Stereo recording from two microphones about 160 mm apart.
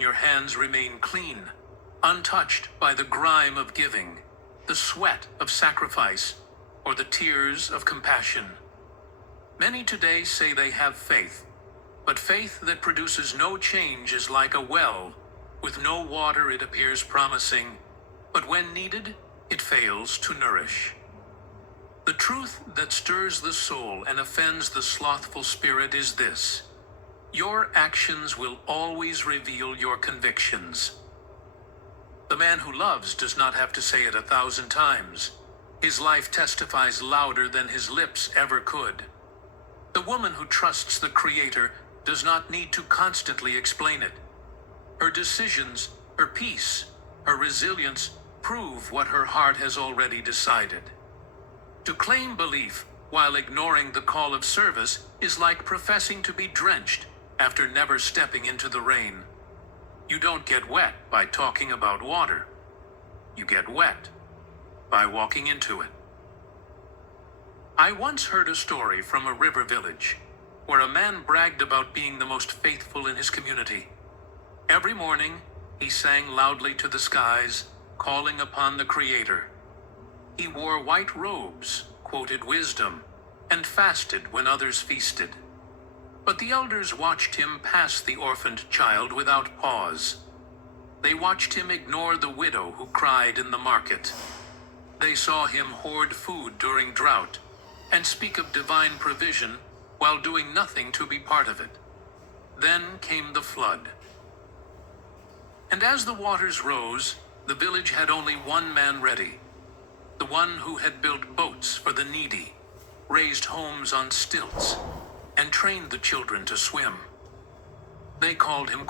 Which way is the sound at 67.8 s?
25° right (ahead or behind).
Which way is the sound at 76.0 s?
25° right (ahead or behind).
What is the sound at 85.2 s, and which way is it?
Speech, 35° right (ahead or behind).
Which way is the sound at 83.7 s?
25° right (ahead or behind).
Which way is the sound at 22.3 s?
25° right (ahead or behind).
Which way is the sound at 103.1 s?
25° right (ahead or behind).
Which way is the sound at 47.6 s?
25° right (ahead or behind).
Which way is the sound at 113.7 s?
25° right (ahead or behind).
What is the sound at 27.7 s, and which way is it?
Speech, 25° right (ahead or behind).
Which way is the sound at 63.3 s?
25° right (ahead or behind).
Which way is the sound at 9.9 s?
25° right (ahead or behind).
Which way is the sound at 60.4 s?
25° right (ahead or behind).